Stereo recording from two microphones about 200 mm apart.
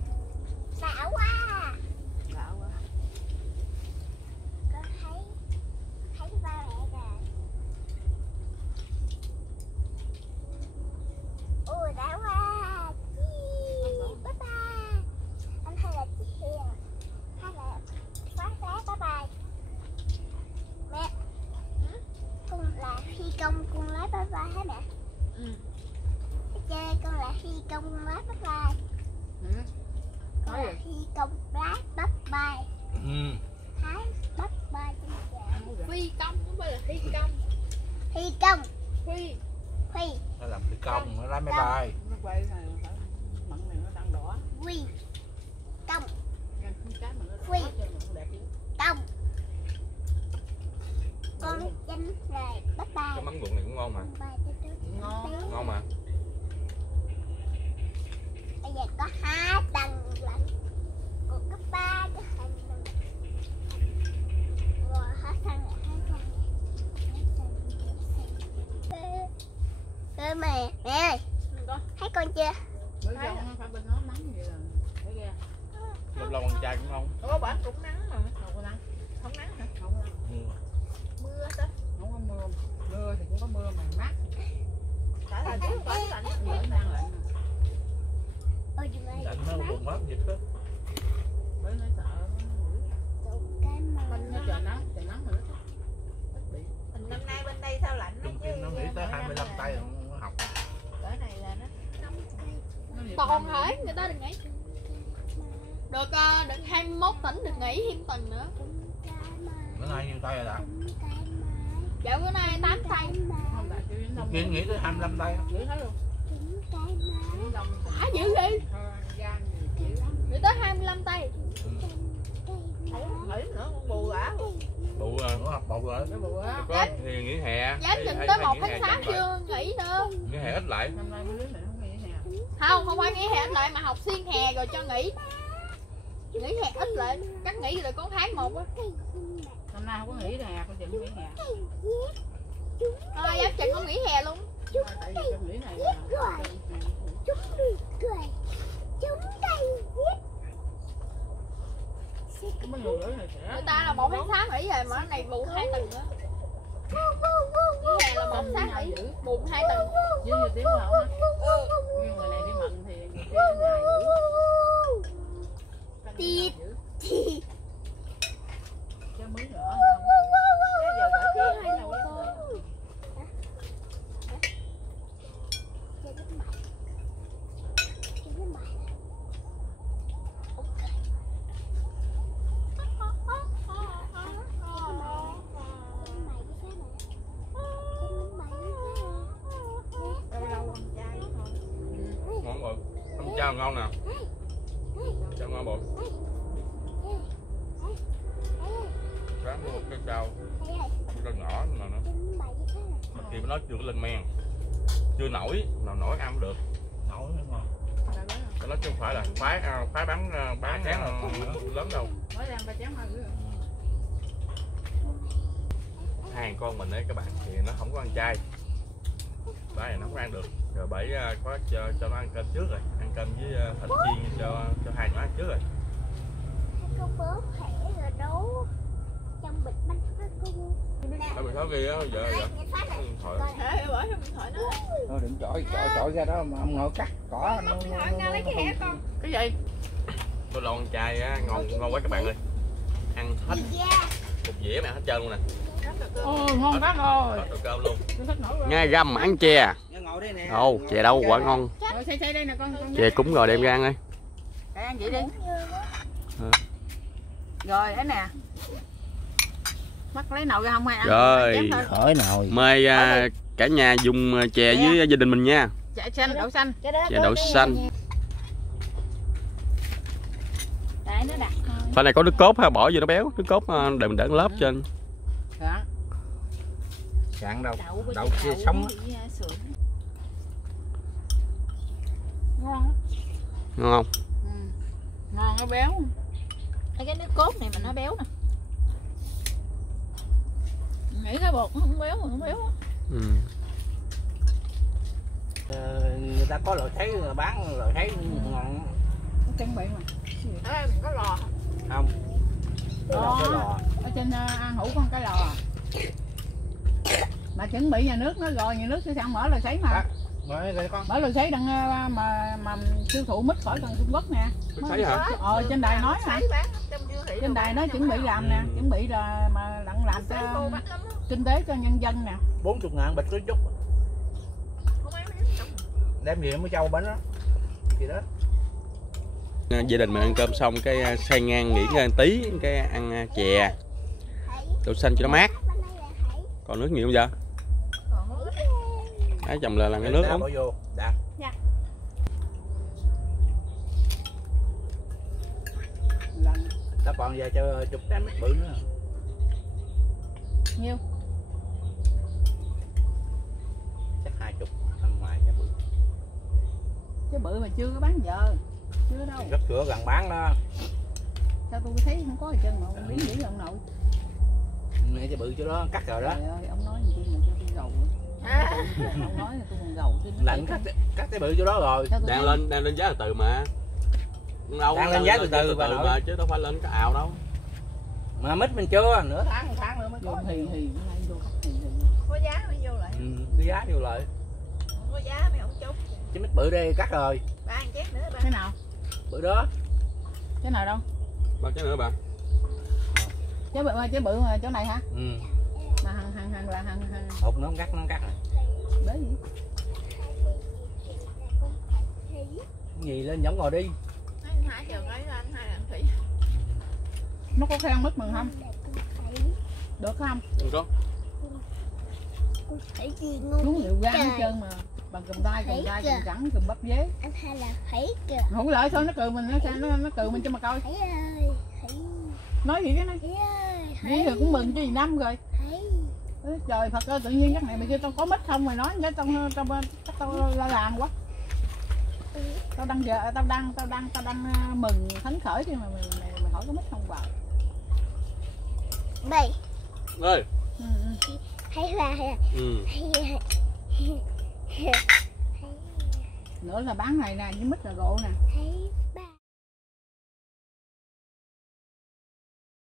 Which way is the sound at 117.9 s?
25° right (ahead or behind).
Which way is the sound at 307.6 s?
15° right (ahead or behind).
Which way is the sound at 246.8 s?
15° right (ahead or behind).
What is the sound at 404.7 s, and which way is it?
Speech, 15° left (ahead or behind).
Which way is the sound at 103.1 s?
20° right (ahead or behind).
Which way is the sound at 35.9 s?
25° right (ahead or behind).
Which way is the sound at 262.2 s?
50° left (ahead or behind).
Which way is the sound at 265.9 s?
15° right (ahead or behind).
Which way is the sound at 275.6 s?
25° right (ahead or behind).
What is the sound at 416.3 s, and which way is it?
A woman's voice, 15° right (ahead or behind).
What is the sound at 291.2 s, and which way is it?
Speech, 25° left (ahead or behind).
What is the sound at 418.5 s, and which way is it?
A woman's voice, 15° right (ahead or behind).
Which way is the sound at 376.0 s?
20° left (ahead or behind).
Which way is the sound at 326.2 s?
10° right (ahead or behind).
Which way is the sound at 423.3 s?
55° left (ahead or behind).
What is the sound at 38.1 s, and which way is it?
A child's voice, 5° right (ahead or behind).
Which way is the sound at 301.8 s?
15° right (ahead or behind).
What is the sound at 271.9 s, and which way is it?
Speech, 10° left (ahead or behind).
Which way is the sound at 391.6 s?
20° left (ahead or behind).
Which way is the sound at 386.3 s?
15° right (ahead or behind).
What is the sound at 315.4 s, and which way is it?
Speech, 20° right (ahead or behind).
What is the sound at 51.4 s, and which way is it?
Child singing, 5° left (ahead or behind).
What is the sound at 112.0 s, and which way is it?
A woman's voice, 25° right (ahead or behind).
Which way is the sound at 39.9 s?
Centre (ahead or behind).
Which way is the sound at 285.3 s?
50° right (ahead or behind).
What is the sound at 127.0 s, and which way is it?
Speech, 5° left (ahead or behind).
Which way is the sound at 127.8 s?
20° right (ahead or behind).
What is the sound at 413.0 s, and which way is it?
A woman's voice, 55° left (ahead or behind).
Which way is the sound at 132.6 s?
20° right (ahead or behind).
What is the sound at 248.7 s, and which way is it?
Speech, centre (ahead or behind).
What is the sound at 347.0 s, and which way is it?
Speech, 10° right (ahead or behind).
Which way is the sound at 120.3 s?
25° right (ahead or behind).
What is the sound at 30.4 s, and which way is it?
A woman's voice, 5° right (ahead or behind).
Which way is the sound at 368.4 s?
10° left (ahead or behind).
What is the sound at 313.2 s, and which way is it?
Speech, 25° right (ahead or behind).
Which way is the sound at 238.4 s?
45° right (ahead or behind).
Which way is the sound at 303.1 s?
15° right (ahead or behind).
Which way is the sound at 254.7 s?
10° right (ahead or behind).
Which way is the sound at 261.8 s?
50° left (ahead or behind).